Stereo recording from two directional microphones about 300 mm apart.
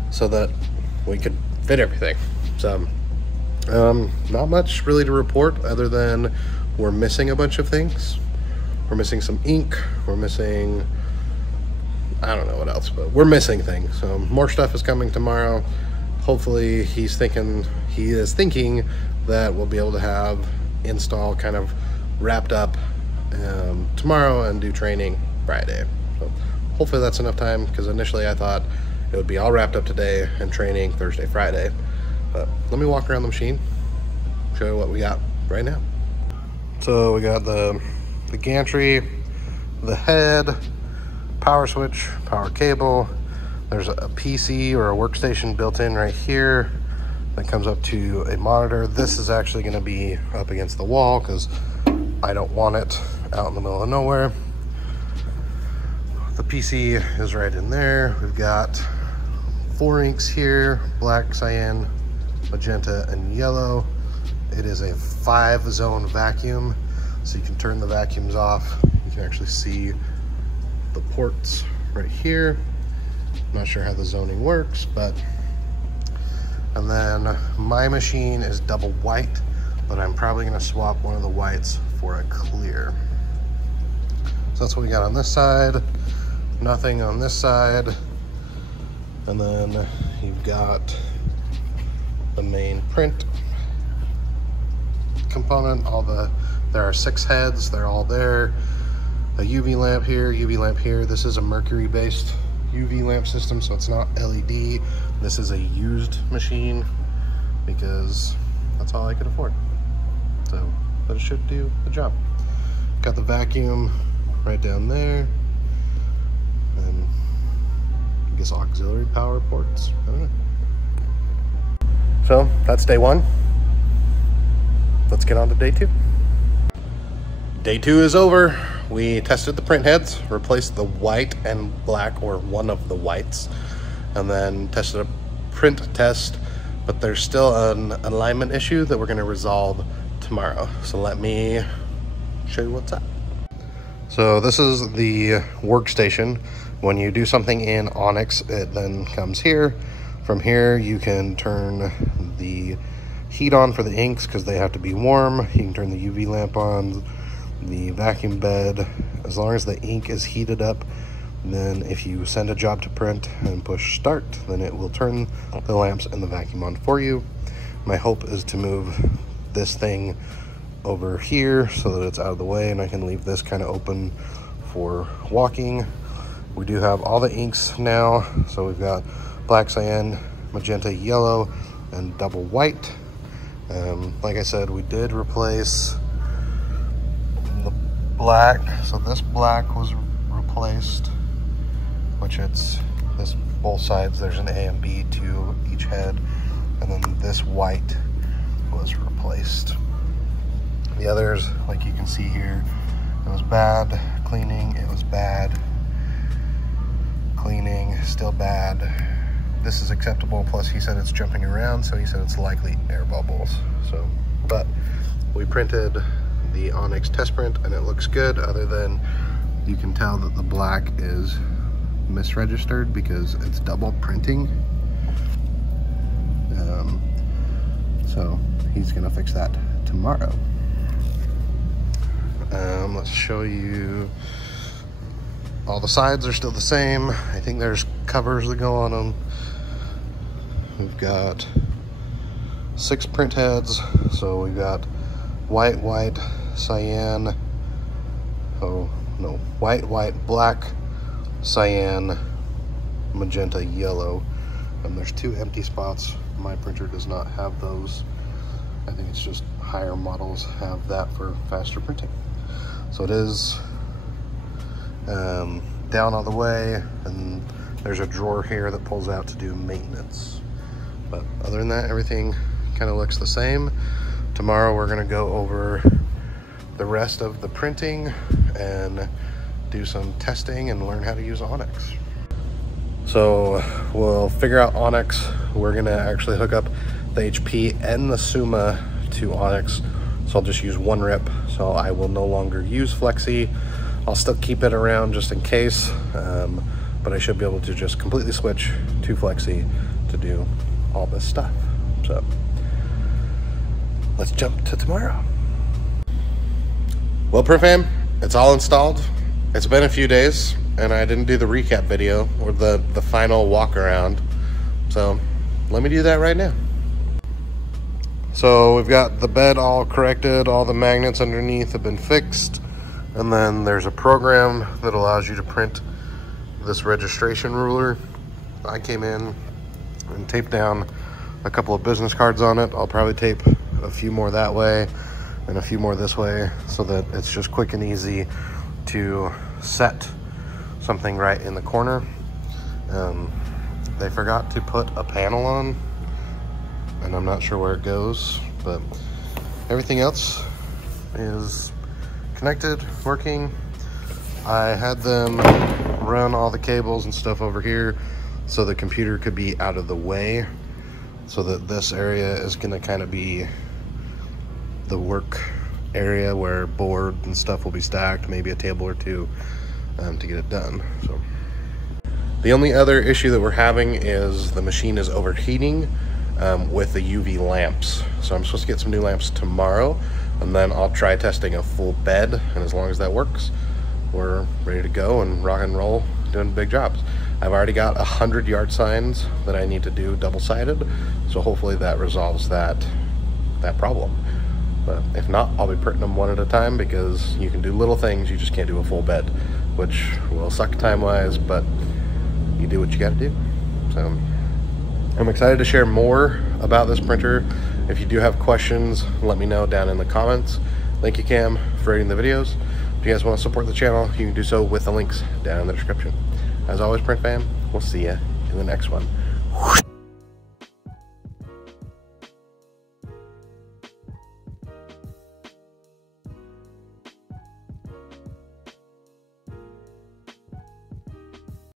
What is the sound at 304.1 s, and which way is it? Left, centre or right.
Speech, centre.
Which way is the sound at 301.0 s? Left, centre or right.
Centre.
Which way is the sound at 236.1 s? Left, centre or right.
Centre.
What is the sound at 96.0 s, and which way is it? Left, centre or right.
Speech, centre.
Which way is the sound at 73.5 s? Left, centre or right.
Centre.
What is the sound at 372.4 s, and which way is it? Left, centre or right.
Speech, centre.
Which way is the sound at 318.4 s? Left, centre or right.
Centre.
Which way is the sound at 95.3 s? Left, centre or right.
Centre.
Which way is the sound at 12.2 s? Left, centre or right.
Centre.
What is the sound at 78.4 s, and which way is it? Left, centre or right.
Speech, centre.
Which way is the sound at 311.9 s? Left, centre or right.
Centre.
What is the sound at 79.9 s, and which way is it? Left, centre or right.
Speech, centre.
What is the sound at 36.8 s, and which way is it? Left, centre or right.
Speech, centre.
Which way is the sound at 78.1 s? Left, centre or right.
Right.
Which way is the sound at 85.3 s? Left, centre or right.
Centre.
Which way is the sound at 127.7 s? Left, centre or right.
Centre.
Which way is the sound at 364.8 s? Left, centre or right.
Centre.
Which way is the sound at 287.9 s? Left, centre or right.
Centre.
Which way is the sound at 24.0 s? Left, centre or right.
Centre.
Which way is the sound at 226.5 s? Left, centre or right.
Centre.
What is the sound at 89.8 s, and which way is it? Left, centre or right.
Speech, centre.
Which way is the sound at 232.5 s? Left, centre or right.
Centre.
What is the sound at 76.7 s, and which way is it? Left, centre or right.
Speech, centre.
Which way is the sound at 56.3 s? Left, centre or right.
Centre.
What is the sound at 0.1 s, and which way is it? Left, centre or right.
Speech, centre.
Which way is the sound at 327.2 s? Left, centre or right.
Centre.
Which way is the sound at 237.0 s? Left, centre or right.
Centre.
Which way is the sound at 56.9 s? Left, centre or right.
Centre.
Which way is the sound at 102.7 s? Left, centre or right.
Right.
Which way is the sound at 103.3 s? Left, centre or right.
Centre.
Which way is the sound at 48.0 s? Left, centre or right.
Centre.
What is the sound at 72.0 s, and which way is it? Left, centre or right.
Speech, centre.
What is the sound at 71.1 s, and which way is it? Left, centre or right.
Speech, centre.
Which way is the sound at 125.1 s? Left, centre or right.
Centre.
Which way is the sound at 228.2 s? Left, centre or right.
Centre.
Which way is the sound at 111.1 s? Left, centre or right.
Centre.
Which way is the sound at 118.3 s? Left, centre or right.
Centre.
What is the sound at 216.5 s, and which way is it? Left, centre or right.
Speech, centre.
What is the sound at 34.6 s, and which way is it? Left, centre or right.
Speech, centre.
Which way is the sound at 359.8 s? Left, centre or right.
Centre.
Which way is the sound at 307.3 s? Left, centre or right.
Centre.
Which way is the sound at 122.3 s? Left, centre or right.
Centre.